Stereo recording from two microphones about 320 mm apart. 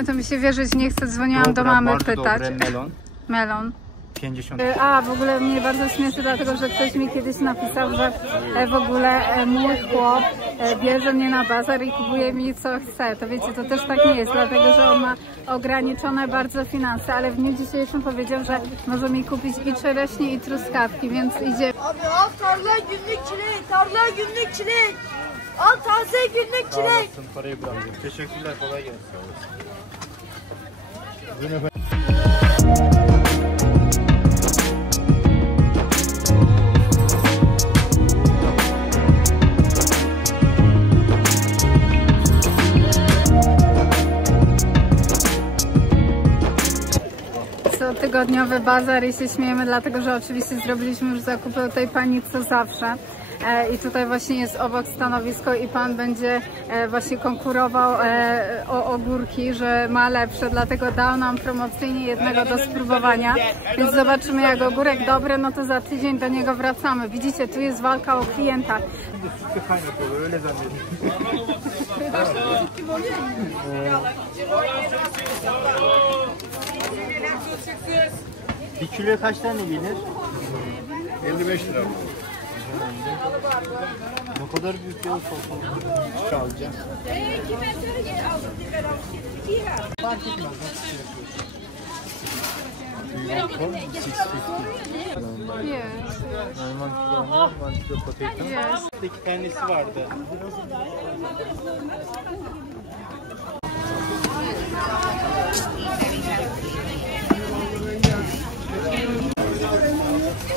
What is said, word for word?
To mi się wierzyć nie chce, dzwoniłam Dobra, do mamy pytać. Dobre, melon. Melon. pięćdziesiąt. A, w ogóle mnie bardzo śmieszy, dlatego że ktoś mi kiedyś napisał, że w ogóle mój chłop bierze mnie na bazar i kupuje mi co chce. To wiecie, to też tak nie jest, dlatego że on ma ograniczone bardzo finanse, ale w dniu dzisiejszym powiedział, że może mi kupić i czereśnie, i truskawki, więc idziemy. Abi al tarla günlük çilek, tarla günlük çilek. Al taze günlük çilek. Parayı bırakıyorum. Teşekkürler, kolay gelsin. Tygodniowy bazar i się śmiejemy, dlatego że oczywiście zrobiliśmy już zakupy u tej pani co zawsze. I tutaj właśnie jest obok stanowisko i pan będzie właśnie konkurował o ogórki, że ma lepsze, dlatego dał nam promocyjnie jednego do spróbowania. Więc zobaczymy, jak ogórek dobry, no to za tydzień do niego wracamy. Widzicie, tu jest walka o klienta. Bir kilo kaç tane gelir? elli beş lira. Ne kadar büyük bir olsa alacağım. Fark etmez. Yes. One kilo potato. Yes. İki tanesi vardı.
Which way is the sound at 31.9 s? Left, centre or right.
Centre.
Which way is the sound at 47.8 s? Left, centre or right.
Centre.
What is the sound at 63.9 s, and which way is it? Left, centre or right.
A woman's voice, centre.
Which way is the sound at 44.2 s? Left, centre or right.
Centre.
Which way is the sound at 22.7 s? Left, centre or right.
Centre.